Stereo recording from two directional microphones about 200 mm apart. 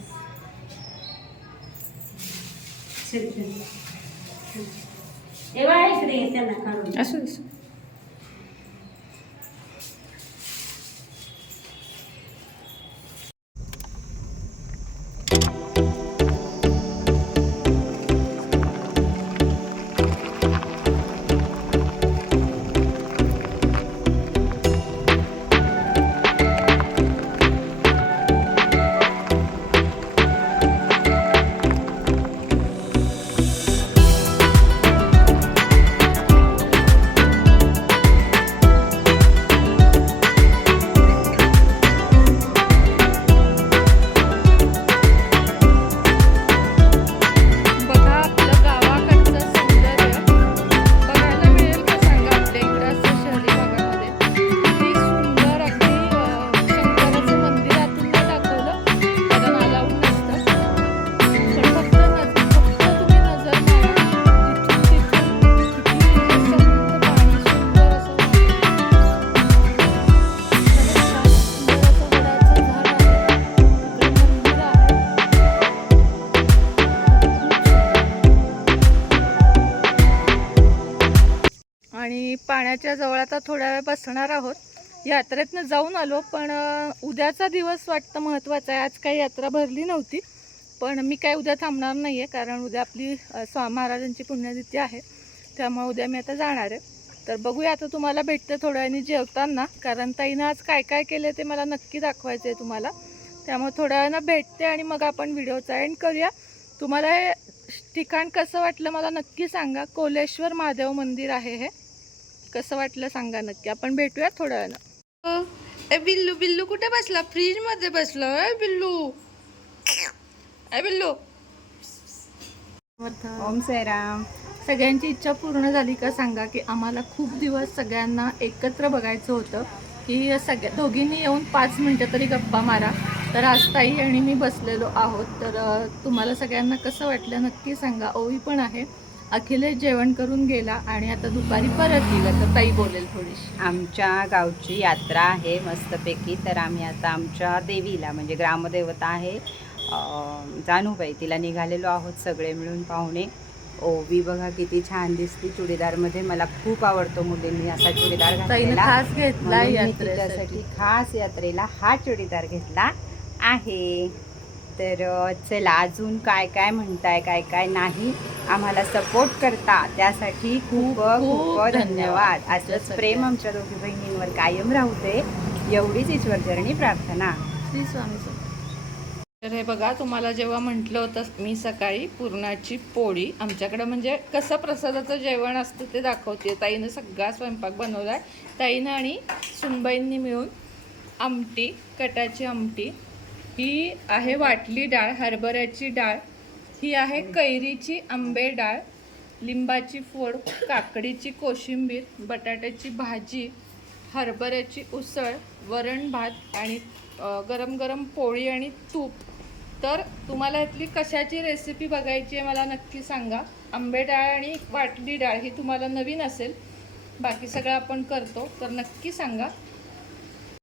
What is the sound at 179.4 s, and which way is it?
Speech, 5° right (ahead or behind).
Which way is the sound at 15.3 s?
Centre (ahead or behind).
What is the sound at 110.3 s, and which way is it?
A man's voice, 5° right (ahead or behind).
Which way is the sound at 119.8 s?
5° right (ahead or behind).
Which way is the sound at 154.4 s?
10° left (ahead or behind).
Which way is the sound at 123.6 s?
10° left (ahead or behind).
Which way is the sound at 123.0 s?
15° right (ahead or behind).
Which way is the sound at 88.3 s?
10° right (ahead or behind).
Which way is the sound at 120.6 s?
Centre (ahead or behind).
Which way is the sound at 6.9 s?
Centre (ahead or behind).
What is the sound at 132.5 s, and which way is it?
A woman's voice, 20° right (ahead or behind).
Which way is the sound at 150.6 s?
5° left (ahead or behind).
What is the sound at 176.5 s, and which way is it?
Speech, 10° left (ahead or behind).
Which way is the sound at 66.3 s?
Centre (ahead or behind).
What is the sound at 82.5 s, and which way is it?
Speech, 10° right (ahead or behind).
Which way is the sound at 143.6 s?
Centre (ahead or behind).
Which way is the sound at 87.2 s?
5° right (ahead or behind).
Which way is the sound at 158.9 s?
15° right (ahead or behind).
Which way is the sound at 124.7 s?
15° right (ahead or behind).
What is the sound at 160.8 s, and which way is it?
A woman's voice, 20° left (ahead or behind).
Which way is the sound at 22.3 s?
Centre (ahead or behind).